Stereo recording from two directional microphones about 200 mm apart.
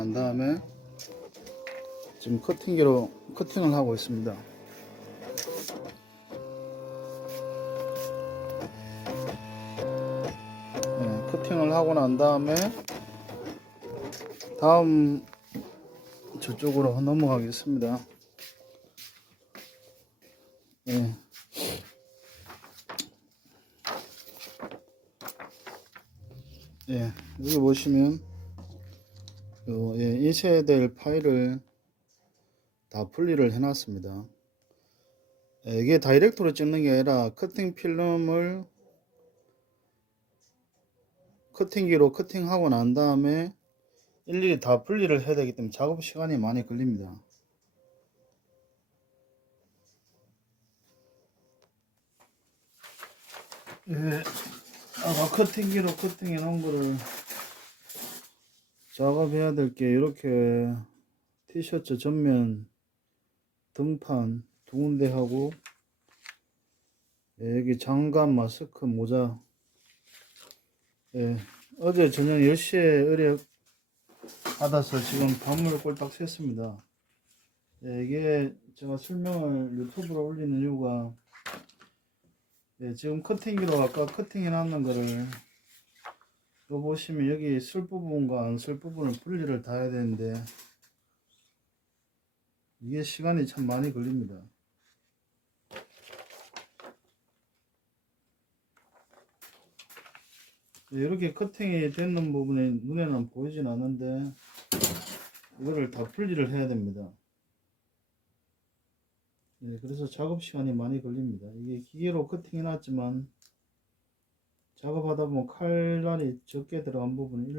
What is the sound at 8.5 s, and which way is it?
Printer, 15° left (ahead or behind).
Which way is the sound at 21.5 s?
30° left (ahead or behind).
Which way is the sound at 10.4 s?
5° left (ahead or behind).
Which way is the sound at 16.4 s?
10° left (ahead or behind).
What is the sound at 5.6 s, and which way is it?
Printer, 25° left (ahead or behind).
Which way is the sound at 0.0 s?
25° left (ahead or behind).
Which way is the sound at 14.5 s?
15° left (ahead or behind).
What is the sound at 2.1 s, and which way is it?
Speech, 30° left (ahead or behind).